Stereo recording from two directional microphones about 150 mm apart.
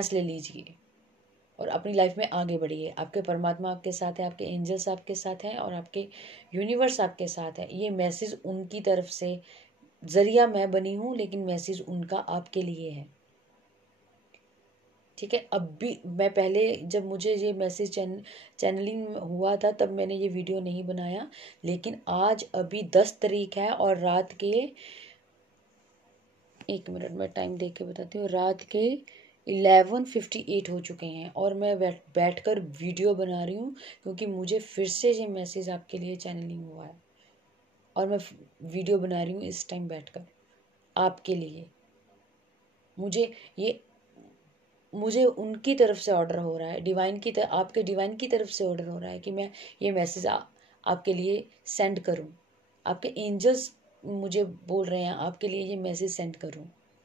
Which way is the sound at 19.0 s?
40° right (ahead or behind).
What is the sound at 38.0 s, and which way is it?
Speech, 40° right (ahead or behind).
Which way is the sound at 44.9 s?
40° right (ahead or behind).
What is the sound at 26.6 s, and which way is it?
Speech, 35° right (ahead or behind).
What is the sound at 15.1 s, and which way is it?
Speech, 40° right (ahead or behind).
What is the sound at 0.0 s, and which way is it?
Speech, 40° right (ahead or behind).